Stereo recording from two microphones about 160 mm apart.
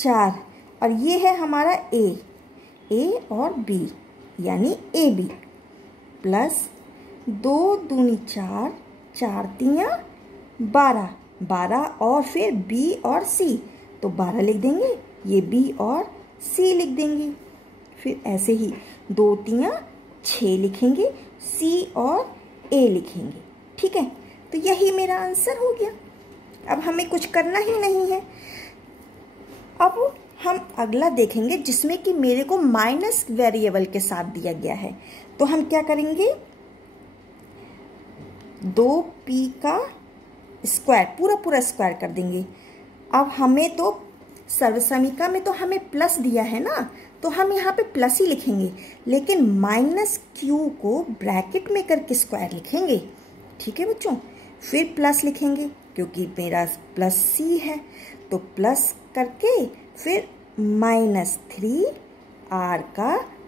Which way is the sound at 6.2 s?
15° left (ahead or behind).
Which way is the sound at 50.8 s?
Centre (ahead or behind).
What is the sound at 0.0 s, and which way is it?
A woman's voice, 20° left (ahead or behind).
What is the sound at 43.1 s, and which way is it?
A woman's voice, 20° left (ahead or behind).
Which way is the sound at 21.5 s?
15° left (ahead or behind).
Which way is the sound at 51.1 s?
20° left (ahead or behind).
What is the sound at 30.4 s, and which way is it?
A woman's voice, 25° left (ahead or behind).